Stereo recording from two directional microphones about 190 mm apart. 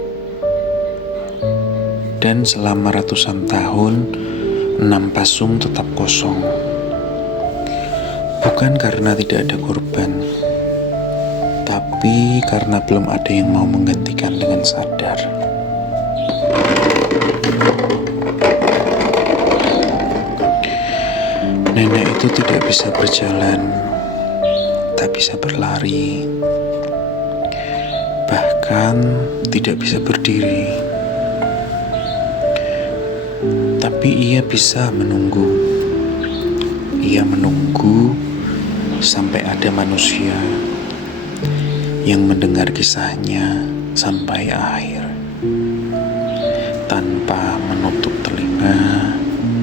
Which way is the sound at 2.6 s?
30° left (ahead or behind).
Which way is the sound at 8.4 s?
30° left (ahead or behind).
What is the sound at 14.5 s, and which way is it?
Speech, 20° left (ahead or behind).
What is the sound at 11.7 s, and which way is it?
Speech, 20° left (ahead or behind).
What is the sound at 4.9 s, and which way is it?
Speech, 35° left (ahead or behind).